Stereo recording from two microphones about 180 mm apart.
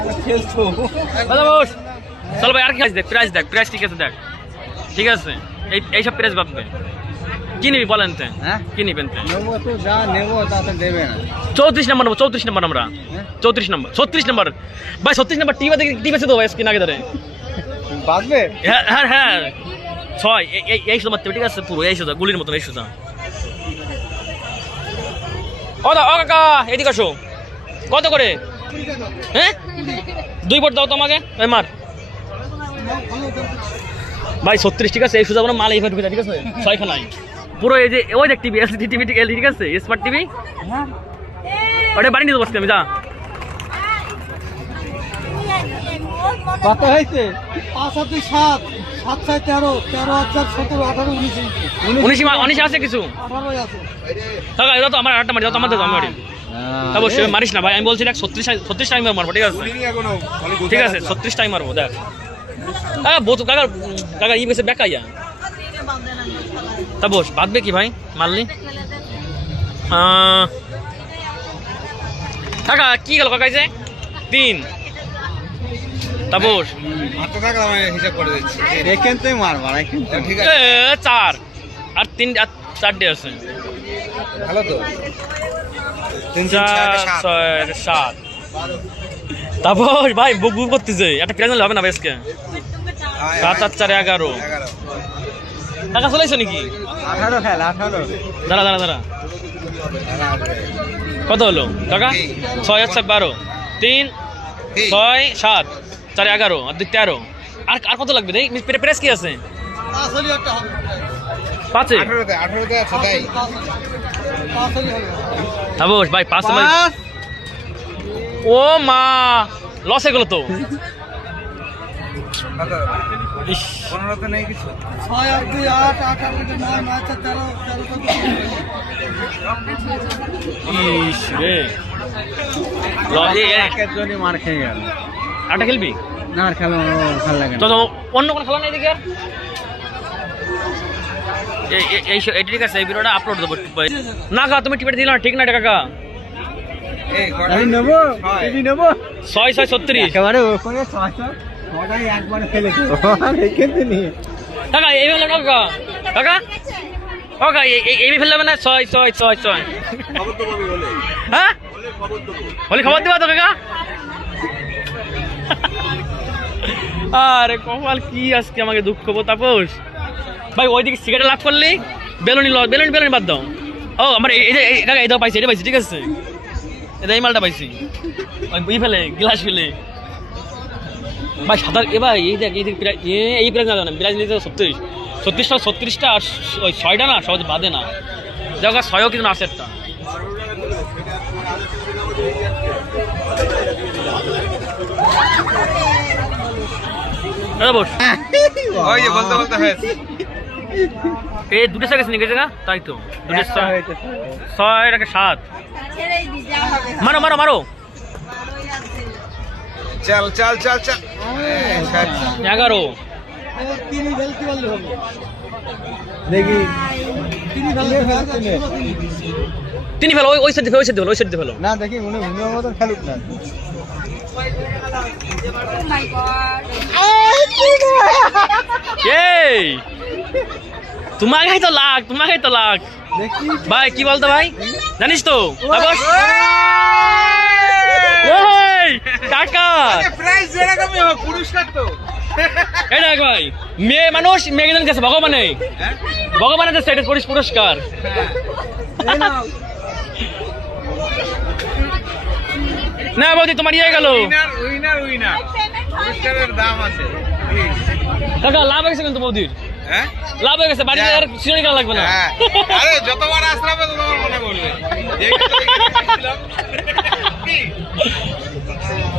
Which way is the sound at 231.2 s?
Centre (ahead or behind).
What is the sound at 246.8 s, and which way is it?
A man's voice, centre (ahead or behind).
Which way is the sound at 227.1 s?
Centre (ahead or behind).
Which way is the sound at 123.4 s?
40° right (ahead or behind).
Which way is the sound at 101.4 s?
Centre (ahead or behind).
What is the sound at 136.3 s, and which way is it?
Speech, 40° left (ahead or behind).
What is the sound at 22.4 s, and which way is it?
A man's voice, centre (ahead or behind).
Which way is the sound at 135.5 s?
Centre (ahead or behind).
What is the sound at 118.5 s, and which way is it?
Speech, centre (ahead or behind).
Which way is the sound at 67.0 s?
30° right (ahead or behind).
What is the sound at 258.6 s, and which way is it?
A man's voice, centre (ahead or behind).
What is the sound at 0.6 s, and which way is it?
Speech, 55° right (ahead or behind).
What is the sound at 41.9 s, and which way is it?
Speech, 10° right (ahead or behind).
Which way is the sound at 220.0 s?
Centre (ahead or behind).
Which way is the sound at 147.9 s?
Centre (ahead or behind).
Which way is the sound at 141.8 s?
Centre (ahead or behind).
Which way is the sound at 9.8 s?
35° left (ahead or behind).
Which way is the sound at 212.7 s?
Centre (ahead or behind).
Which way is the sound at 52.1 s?
Centre (ahead or behind).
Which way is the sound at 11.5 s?
5° right (ahead or behind).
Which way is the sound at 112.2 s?
55° right (ahead or behind).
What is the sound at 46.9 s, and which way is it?
Speech, centre (ahead or behind).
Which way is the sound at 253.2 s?
Centre (ahead or behind).